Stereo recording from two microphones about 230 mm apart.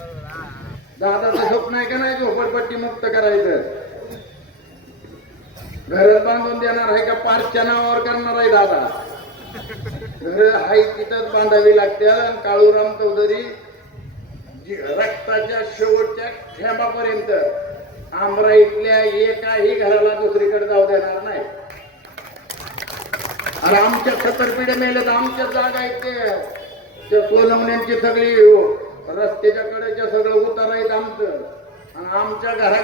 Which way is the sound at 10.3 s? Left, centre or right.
Left.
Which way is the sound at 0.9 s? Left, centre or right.
Left.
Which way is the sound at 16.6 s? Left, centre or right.
Left.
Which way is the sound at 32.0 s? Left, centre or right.
Left.